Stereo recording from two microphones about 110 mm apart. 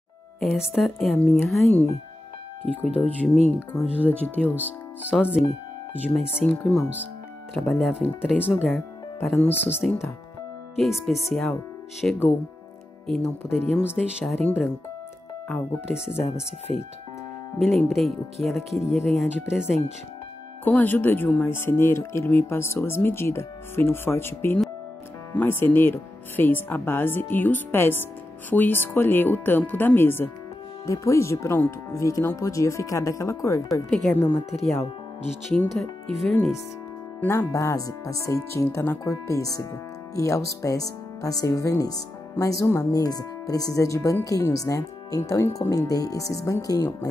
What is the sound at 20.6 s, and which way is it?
Speech, 15° left (ahead or behind).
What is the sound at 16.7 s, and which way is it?
A woman's voice, 10° left (ahead or behind).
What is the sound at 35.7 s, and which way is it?
Speech, 5° left (ahead or behind).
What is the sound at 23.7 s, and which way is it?
Speech, 20° left (ahead or behind).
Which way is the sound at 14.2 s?
Centre (ahead or behind).